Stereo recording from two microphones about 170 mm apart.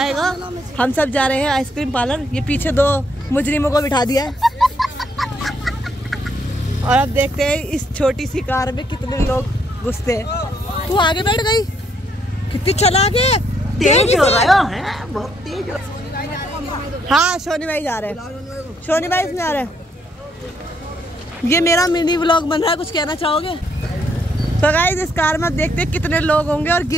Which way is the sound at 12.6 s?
40° left (ahead or behind).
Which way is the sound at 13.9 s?
40° left (ahead or behind).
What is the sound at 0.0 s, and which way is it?
A woman's voice, centre (ahead or behind).